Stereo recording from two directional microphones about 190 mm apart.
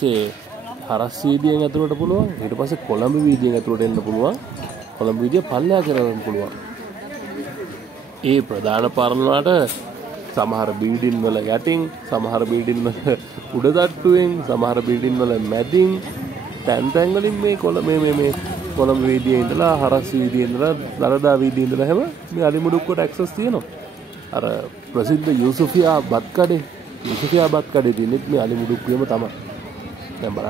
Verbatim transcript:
හරස් වීදියෙන් ඇතුළට පුළුවන්. ඊට පස්සේ කොළඹ වීදියෙන් ඇතුළට එන්න පුළුවන්. කොළඹ වීදිය පල්ලෙහා කරන්න පුළුවන්. ඒ ප්‍රධාන පාරවල් වලට සමහර බිල්ඩින් වල යටින්, සමහර බිල්ඩින් වල උඩ තට්ටුවෙන්, සමහර බිල්ඩින් වල මැදින් තැන් තැන් වලින් මේ කොළ මේ මේ මේ කොළඹ වීදියේ ඉඳලා හරස් වීදියේ ඉඳලා දළදා වීදියේ ඉඳලා හැම මේ අලිමුඩුක්කොට ඇක්සස් තියෙනවා. අර ප්‍රසිද්ධ යූසුෆියා බත් කඩේ යූසුෆියා බත් කඩේ තියෙන්නේ මේ අලිමුඩුක්කේම තමයි. දැන් බලන්න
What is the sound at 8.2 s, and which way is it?
A man's voice, 30° right (ahead or behind).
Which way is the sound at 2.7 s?
15° right (ahead or behind).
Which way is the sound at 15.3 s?
20° right (ahead or behind).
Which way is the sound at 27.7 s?
25° right (ahead or behind).